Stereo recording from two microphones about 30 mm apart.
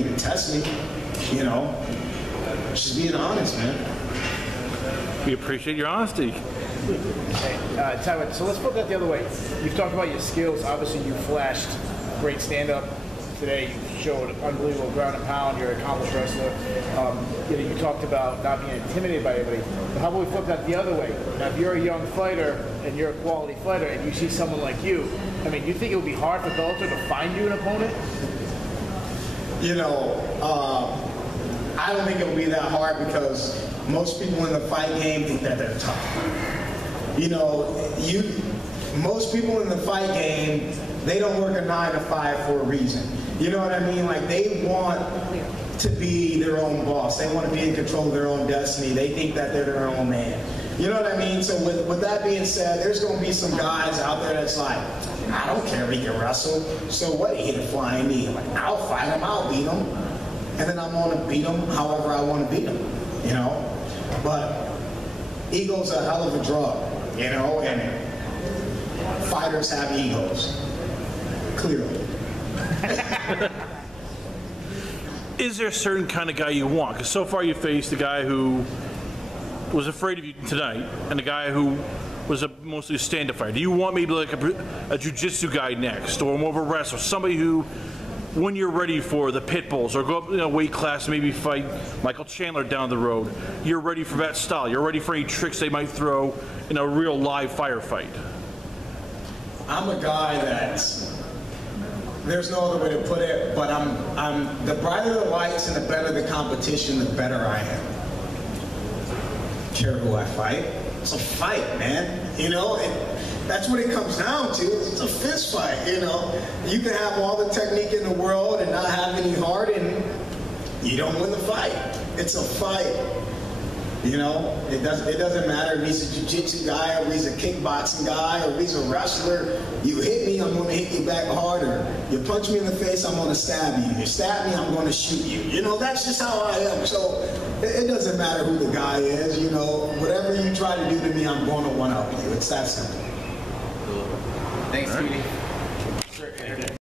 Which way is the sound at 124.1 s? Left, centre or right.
Centre.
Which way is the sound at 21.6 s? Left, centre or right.
Right.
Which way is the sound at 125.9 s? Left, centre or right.
Centre.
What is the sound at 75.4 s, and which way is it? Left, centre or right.
Speech, centre.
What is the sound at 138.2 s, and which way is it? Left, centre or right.
A man's voice, centre.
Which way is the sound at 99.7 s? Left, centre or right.
Centre.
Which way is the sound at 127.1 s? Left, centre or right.
Centre.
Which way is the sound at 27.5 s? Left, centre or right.
Centre.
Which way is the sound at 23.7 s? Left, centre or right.
Right.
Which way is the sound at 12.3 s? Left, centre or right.
Right.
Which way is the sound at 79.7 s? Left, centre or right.
Centre.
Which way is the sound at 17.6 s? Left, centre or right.
Right.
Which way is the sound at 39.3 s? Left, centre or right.
Centre.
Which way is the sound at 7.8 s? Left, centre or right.
Right.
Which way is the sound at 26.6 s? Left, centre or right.
Centre.